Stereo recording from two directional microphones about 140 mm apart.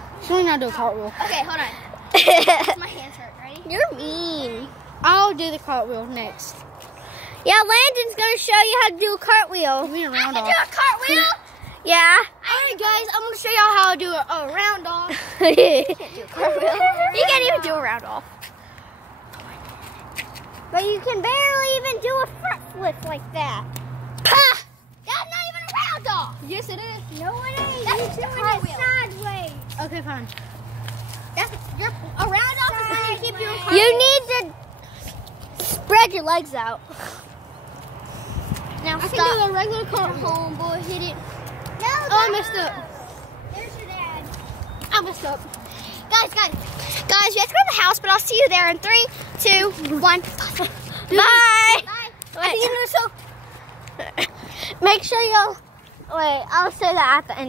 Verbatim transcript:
She's learning how to do a cartwheel. Okay, hold on. My hands hurt. Ready? You're mean. I'll do the cartwheel next. Yeah, Landon's gonna show you how to do a cartwheel. I can off. do a cartwheel? Yeah. Alright guys, I'm gonna show y'all how to do a, a round off. You can't do a cartwheel. You can't even do a round off. But you can barely even do a front flip like that. Pah! That's not even a round off. Yes it is. No it ain't. That's You're doing it sideways. Okay, fine. That's your a round off is when you keep doing cartwheels. You need to spread your legs out. Now I stop. can do the regular cartwheel. Homeboy, hit it. No, oh, I messed up. There's your dad. I messed up. Guys, guys, guys, we have to go to the house, but I'll see you there in three, two, one. Bye. Bye. Bye. I think you know so. Make sure you'll wait. I'll say that at the end.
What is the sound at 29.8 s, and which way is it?
Speech, 15° right (ahead or behind).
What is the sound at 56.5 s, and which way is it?
Speech, 15° right (ahead or behind).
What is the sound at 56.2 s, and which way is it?
A child's voice, 30° right (ahead or behind).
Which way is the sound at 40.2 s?
40° right (ahead or behind).